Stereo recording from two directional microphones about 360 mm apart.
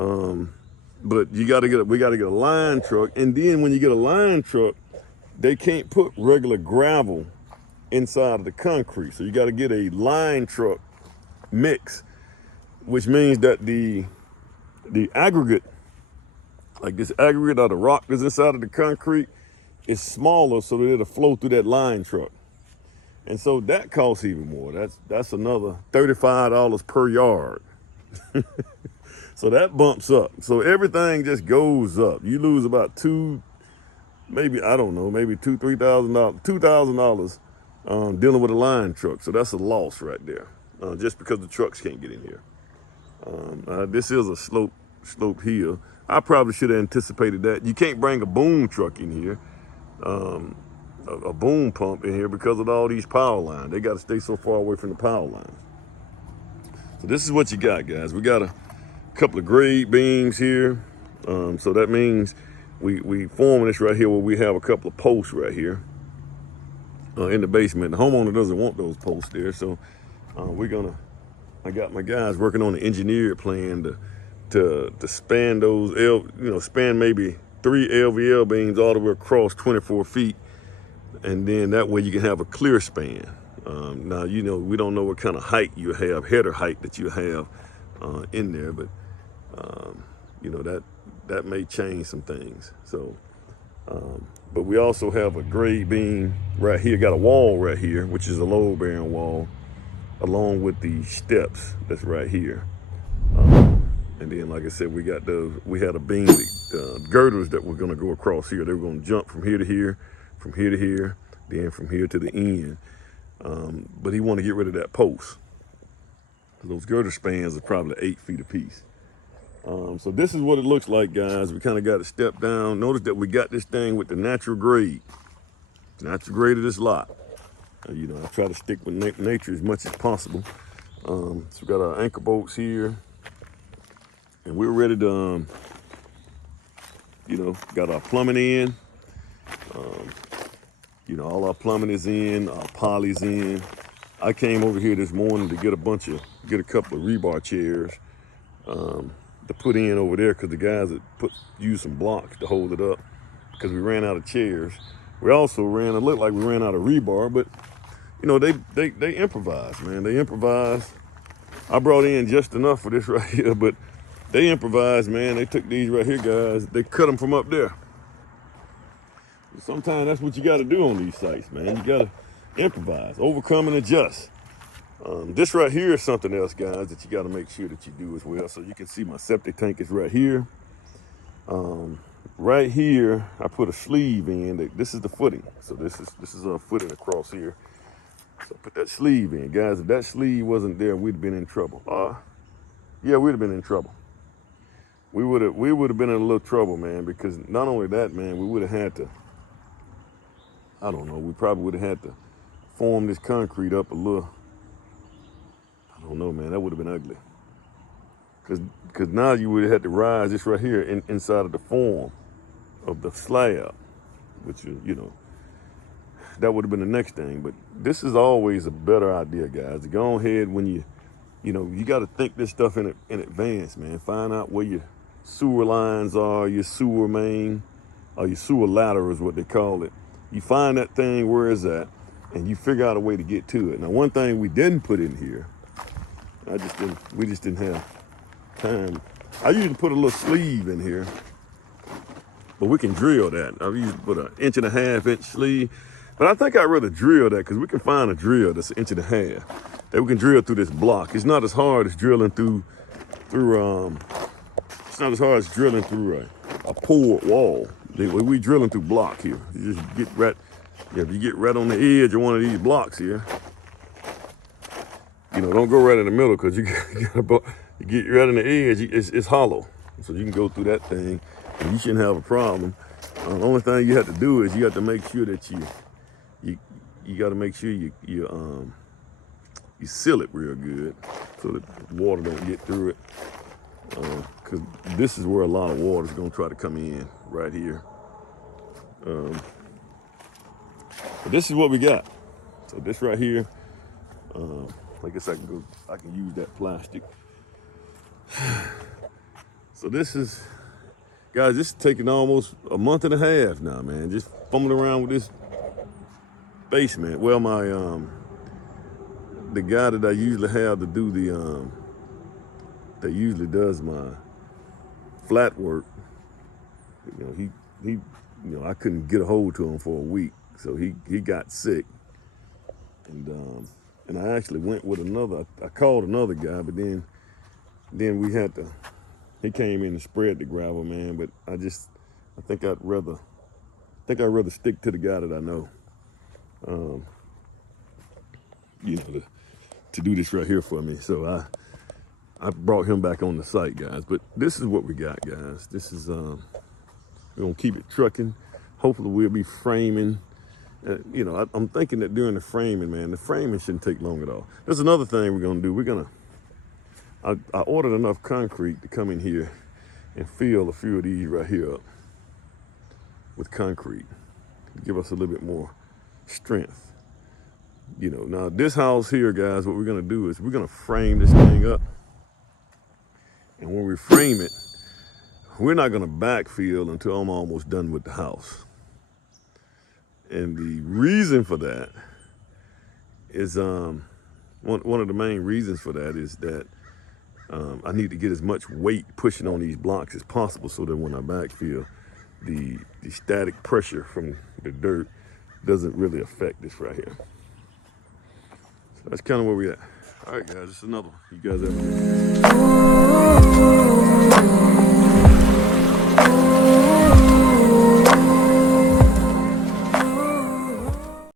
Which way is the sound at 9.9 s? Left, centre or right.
Centre.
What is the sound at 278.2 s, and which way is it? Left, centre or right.
Speech, centre.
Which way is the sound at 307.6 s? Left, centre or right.
Centre.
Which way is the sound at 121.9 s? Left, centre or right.
Centre.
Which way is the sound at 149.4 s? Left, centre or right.
Right.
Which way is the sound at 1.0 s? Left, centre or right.
Centre.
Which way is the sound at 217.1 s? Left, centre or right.
Right.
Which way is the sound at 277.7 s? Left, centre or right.
Right.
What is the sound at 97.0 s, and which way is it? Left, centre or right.
Speech, centre.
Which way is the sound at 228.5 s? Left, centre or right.
Centre.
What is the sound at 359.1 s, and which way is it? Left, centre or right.
Speech, right.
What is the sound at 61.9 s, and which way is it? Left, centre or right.
Speech, right.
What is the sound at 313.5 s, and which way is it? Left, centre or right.
Speech, centre.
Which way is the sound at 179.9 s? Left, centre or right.
Centre.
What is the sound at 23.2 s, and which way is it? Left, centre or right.
Speech, centre.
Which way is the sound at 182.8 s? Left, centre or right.
Centre.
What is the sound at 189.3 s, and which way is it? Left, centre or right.
Speech, right.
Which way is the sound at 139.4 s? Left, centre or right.
Centre.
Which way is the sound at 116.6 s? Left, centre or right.
Centre.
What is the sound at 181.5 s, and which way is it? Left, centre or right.
Speech, centre.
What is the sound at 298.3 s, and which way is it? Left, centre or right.
Gasp, centre.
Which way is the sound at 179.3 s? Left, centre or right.
Right.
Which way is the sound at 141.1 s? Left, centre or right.
Centre.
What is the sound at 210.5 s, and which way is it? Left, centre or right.
Speech, right.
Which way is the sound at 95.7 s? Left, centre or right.
Right.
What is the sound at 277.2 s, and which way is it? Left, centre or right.
Speech, centre.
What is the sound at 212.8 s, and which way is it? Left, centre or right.
A man's voice, centre.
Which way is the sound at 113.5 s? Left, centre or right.
Centre.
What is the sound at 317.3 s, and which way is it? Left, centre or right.
Speech, centre.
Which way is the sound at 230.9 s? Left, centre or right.
Right.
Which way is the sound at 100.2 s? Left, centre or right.
Centre.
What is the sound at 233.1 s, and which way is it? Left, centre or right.
Speech, right.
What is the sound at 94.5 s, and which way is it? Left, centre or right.
Speech, centre.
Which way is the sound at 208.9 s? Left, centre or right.
Centre.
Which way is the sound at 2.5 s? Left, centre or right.
Centre.